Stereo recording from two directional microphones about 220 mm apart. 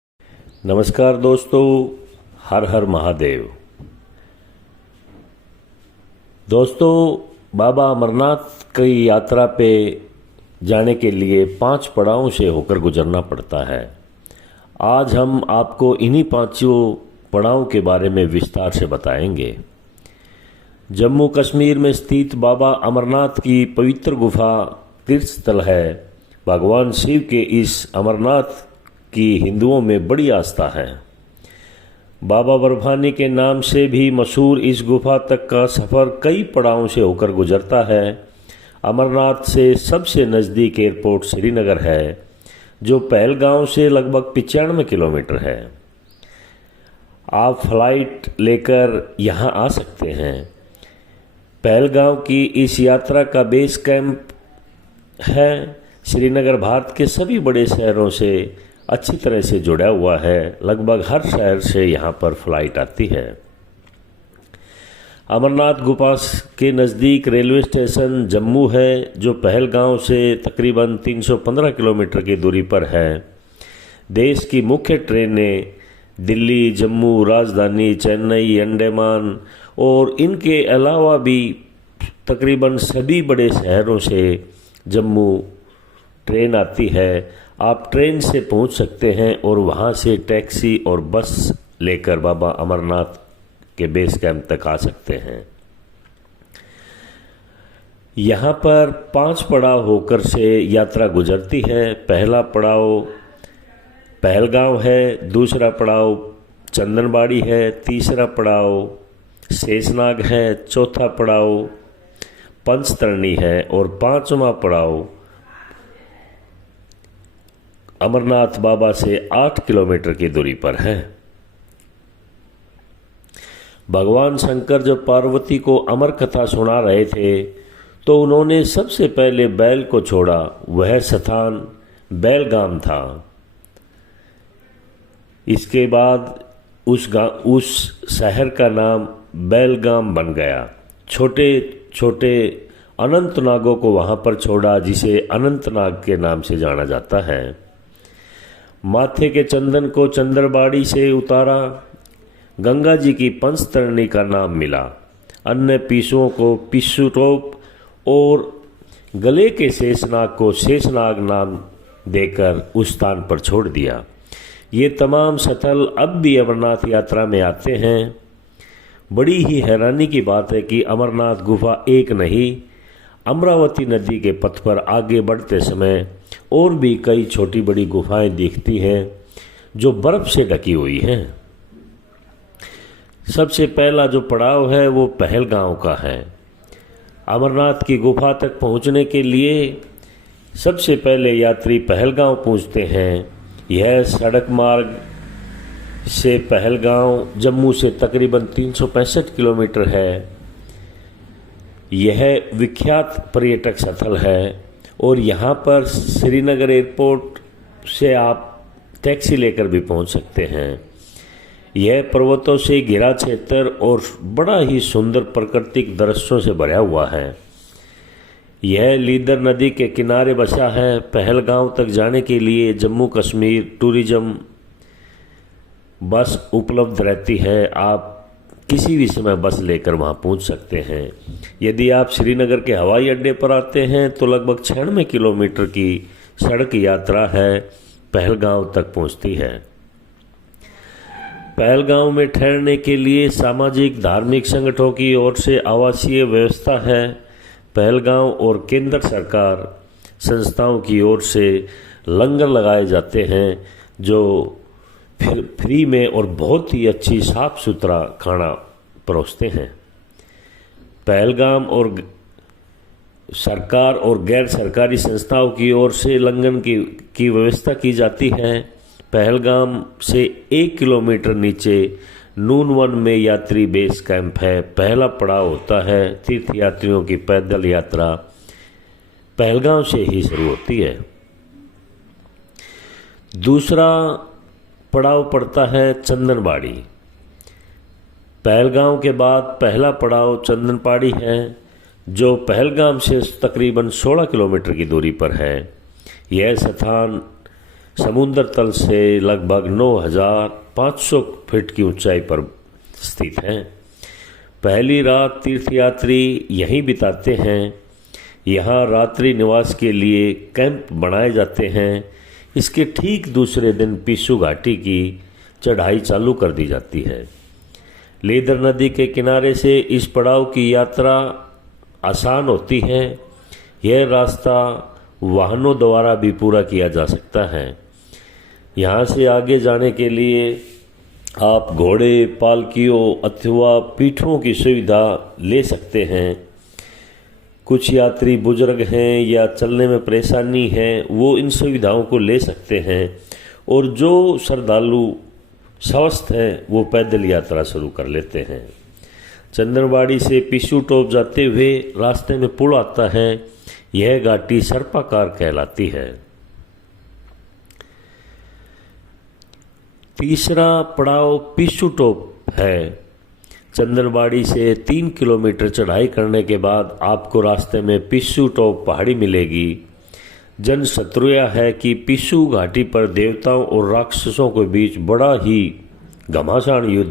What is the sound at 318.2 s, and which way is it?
A man's voice, 30° left (ahead or behind).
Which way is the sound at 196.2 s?
30° left (ahead or behind).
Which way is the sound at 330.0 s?
25° left (ahead or behind).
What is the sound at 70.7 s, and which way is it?
Speech, 30° left (ahead or behind).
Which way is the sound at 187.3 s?
35° left (ahead or behind).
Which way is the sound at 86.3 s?
30° left (ahead or behind).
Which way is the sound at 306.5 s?
35° left (ahead or behind).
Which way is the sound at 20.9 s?
30° left (ahead or behind).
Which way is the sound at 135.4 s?
30° left (ahead or behind).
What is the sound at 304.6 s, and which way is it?
Speech, 35° left (ahead or behind).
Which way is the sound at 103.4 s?
35° left (ahead or behind).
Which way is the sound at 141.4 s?
35° left (ahead or behind).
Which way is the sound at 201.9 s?
30° left (ahead or behind).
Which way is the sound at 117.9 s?
35° left (ahead or behind).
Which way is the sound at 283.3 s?
35° left (ahead or behind).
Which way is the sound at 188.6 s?
35° left (ahead or behind).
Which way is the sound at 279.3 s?
30° left (ahead or behind).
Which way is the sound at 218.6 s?
30° left (ahead or behind).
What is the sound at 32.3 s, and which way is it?
Speech, 25° left (ahead or behind).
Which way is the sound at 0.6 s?
30° left (ahead or behind).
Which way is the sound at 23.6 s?
30° left (ahead or behind).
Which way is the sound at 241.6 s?
35° left (ahead or behind).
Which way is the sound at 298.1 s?
35° left (ahead or behind).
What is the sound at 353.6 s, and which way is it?
A man's voice, 35° left (ahead or behind).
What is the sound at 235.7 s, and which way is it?
Speech, 35° left (ahead or behind).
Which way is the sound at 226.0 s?
35° left (ahead or behind).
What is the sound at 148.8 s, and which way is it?
Speech, 35° left (ahead or behind).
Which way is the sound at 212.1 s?
35° left (ahead or behind).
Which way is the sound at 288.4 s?
35° left (ahead or behind).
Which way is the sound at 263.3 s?
35° left (ahead or behind).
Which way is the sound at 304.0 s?
35° left (ahead or behind).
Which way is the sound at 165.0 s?
30° left (ahead or behind).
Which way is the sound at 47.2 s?
30° left (ahead or behind).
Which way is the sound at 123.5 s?
35° left (ahead or behind).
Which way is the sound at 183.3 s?
35° left (ahead or behind).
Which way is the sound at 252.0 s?
30° left (ahead or behind).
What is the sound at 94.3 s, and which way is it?
Speech, 35° left (ahead or behind).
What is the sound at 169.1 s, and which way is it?
Speech, 40° left (ahead or behind).